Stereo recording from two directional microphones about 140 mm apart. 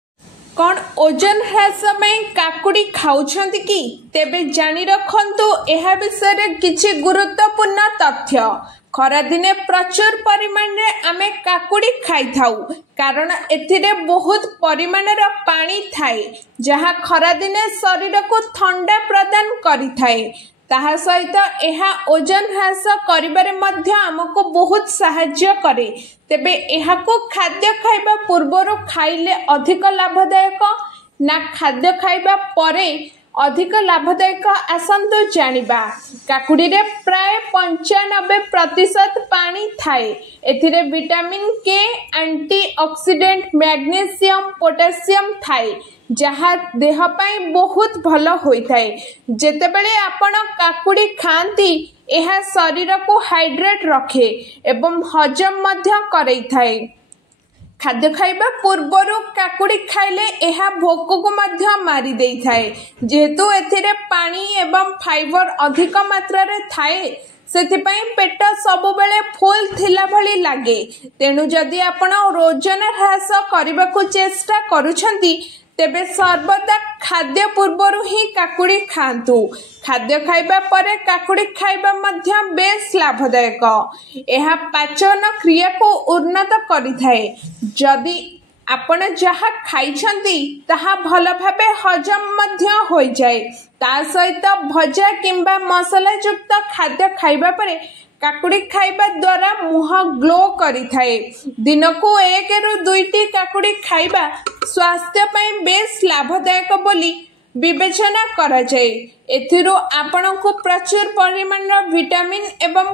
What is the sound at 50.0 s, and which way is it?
A woman's voice, 30° right (ahead or behind).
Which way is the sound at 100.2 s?
30° right (ahead or behind).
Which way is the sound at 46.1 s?
35° right (ahead or behind).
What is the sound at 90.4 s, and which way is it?
A woman's voice, 25° right (ahead or behind).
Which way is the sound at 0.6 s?
45° right (ahead or behind).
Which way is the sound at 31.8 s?
30° right (ahead or behind).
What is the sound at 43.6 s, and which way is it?
A woman's voice, 30° right (ahead or behind).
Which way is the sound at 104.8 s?
30° right (ahead or behind).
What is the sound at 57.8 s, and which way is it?
A woman's voice, 30° right (ahead or behind).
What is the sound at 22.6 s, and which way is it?
A woman's voice, 35° right (ahead or behind).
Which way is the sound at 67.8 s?
30° right (ahead or behind).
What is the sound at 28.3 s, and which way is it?
A woman's voice, 30° right (ahead or behind).